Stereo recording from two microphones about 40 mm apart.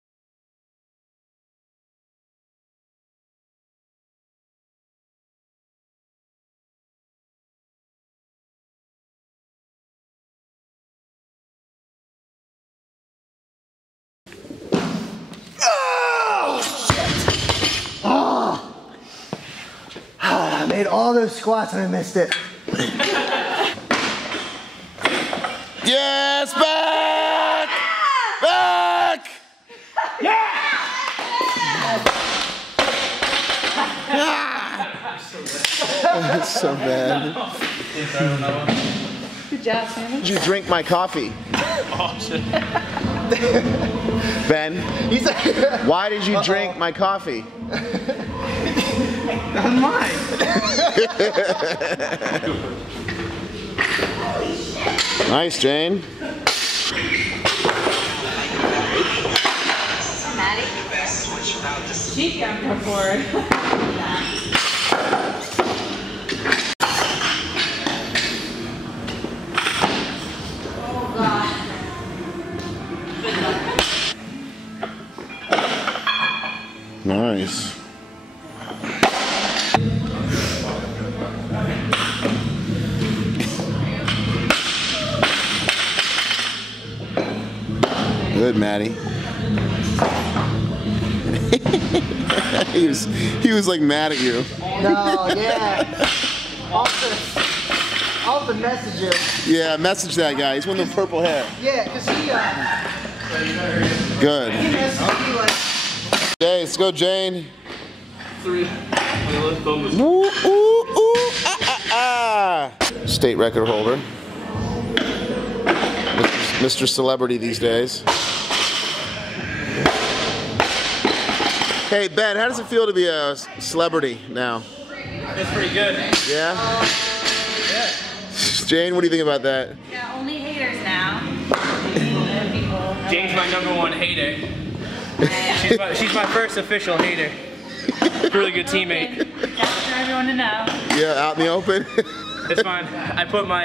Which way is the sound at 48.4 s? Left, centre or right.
Centre.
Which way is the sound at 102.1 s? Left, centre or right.
Centre.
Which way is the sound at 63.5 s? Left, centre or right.
Centre.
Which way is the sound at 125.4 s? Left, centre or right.
Centre.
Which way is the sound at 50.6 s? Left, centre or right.
Centre.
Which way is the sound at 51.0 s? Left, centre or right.
Centre.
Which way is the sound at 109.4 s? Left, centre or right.
Right.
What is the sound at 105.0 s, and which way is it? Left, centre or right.
Tap, centre.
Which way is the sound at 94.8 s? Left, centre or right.
Centre.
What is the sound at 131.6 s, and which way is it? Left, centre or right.
Music, centre.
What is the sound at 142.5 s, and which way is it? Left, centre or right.
A man's voice, right.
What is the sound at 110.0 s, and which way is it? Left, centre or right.
Speech, centre.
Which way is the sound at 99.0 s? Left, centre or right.
Centre.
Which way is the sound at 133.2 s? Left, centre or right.
Centre.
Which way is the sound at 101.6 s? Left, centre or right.
Right.